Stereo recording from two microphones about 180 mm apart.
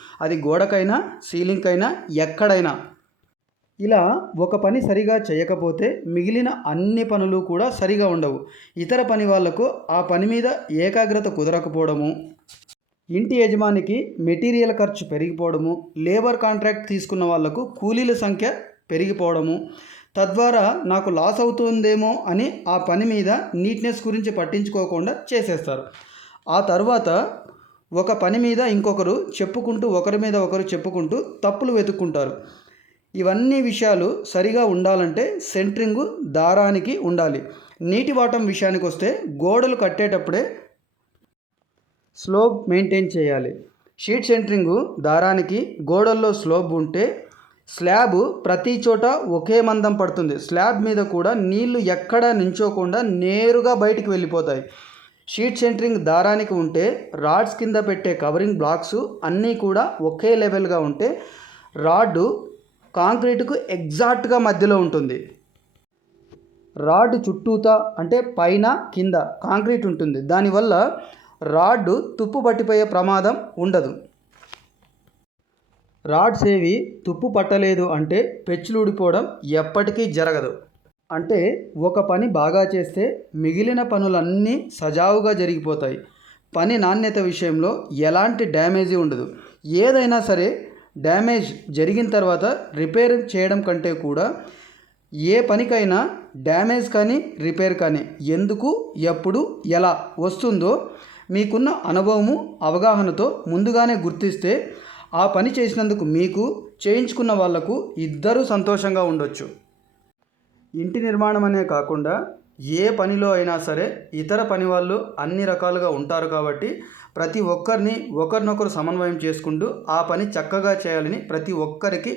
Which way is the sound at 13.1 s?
30° left (ahead or behind).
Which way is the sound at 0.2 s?
30° left (ahead or behind).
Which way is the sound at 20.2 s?
40° left (ahead or behind).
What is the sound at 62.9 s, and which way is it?
Speech, 25° left (ahead or behind).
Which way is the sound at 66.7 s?
25° left (ahead or behind).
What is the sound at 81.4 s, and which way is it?
Speech, 35° left (ahead or behind).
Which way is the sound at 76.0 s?
30° left (ahead or behind).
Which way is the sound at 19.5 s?
25° left (ahead or behind).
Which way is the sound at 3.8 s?
45° left (ahead or behind).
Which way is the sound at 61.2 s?
20° left (ahead or behind).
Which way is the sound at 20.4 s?
40° left (ahead or behind).